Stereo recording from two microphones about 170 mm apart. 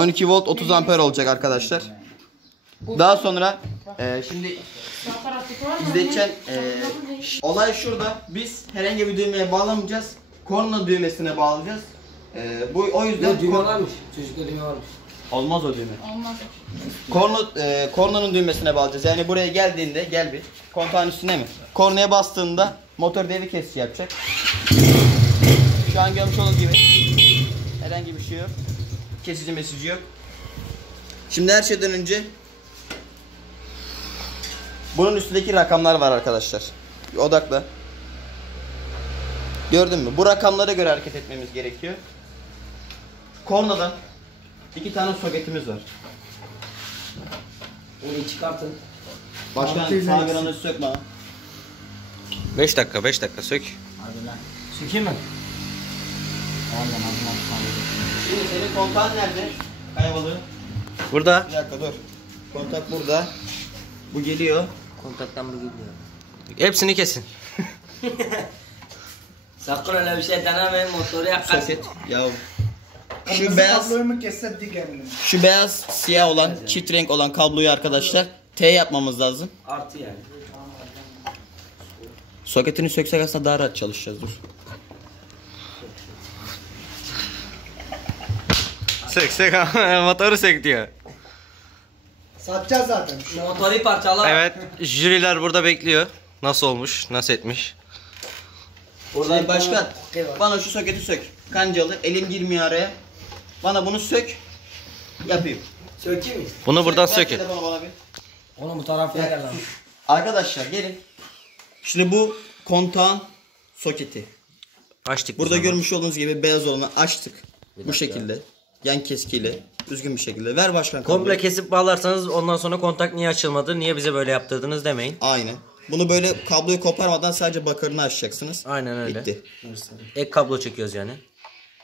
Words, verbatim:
on iki volt otuz amper olacak arkadaşlar. Daha sonra e, şimdi izleyeceğim e, olay şurada. Biz herhangi bir düğmeye bağlamayacağız. Korna düğmesine bağlayacağız. E, bu o yüzden düğme varmış. Çocukta düğme varmış. Olmaz o düğme. Olmaz. Korna e, kornanın düğmesine bağlayacağız. Yani buraya geldiğinde gel bir kontağın üstüne mi? Kornaya bastığında motor devir kesici yapacak. Şu an görmüş olduğunuz gibi herhangi bir şey yok. Kesici mesajı yok. Şimdi her şeyden önce bunun üstündeki rakamlar var arkadaşlar. Odakla. Gördün mü? Bu rakamlara göre hareket etmemiz gerekiyor. Kornadan iki tane soketimiz var. Onu çıkartın. Başkan sağ granatı sökme. beş dakika beş dakika sök. Hadi lan. Sökeyim mi? Şimdi senin kontağın nerede? Kayabalığı. Burada. Bir dakika dur. Kontak burada. Bu geliyor. Kontaktan bu geliyor. Hepsini kesin. Sakın öyle bir şey denemeyin, motoru yakarsın. Ya şu beyaz Şu beyaz siyah olan, çift renk olan kabloyu arkadaşlar T yapmamız lazım. Artı yani. Soketini söksek aslında daha rahat çalışacağız, dur. Sök sök ama motoru sök diyor. Satacağız zaten. Motoru parçala. Evet, jüriler burada bekliyor. Nasıl olmuş, nasıl etmiş? Oradan başkan, bana şu soketi sök. Kancalı, elim girmiyor araya. Bana bunu sök. Yapayım. Sökeyim mi? Bunu sök, buradan sökün. Oğlum bu tarafına gel lan. Arkadaşlar gelin. Şimdi bu kontağın soketi. Açtık. Burada görmüş olduğunuz gibi beyaz olanı açtık. Bu şekilde. Yan keskiyle. Düzgün bir şekilde. Ver başkan. Komple kabloyu kesip bağlarsanız ondan sonra kontak niye açılmadı, niye bize böyle yaptırdınız demeyin. Aynen. Bunu böyle kabloyu koparmadan sadece bakarını açacaksınız. Aynen öyle. Bitti. Ek kablo çekiyoruz yani.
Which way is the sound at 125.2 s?
45° left (ahead or behind).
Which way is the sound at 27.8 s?
30° right (ahead or behind).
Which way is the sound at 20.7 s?
30° right (ahead or behind).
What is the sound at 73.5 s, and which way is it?
Speech, 65° left (ahead or behind).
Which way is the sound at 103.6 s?
40° left (ahead or behind).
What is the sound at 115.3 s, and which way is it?
A man's voice, 50° left (ahead or behind).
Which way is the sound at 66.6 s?
5° right (ahead or behind).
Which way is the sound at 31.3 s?
65° right (ahead or behind).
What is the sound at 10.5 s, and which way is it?
A man's voice, 10° left (ahead or behind).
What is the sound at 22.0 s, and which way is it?
Speech, 25° right (ahead or behind).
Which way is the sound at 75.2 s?
55° left (ahead or behind).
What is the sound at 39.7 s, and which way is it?
Speech, 25° right (ahead or behind).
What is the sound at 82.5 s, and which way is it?
A man's voice, 45° left (ahead or behind).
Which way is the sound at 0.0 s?
30° right (ahead or behind).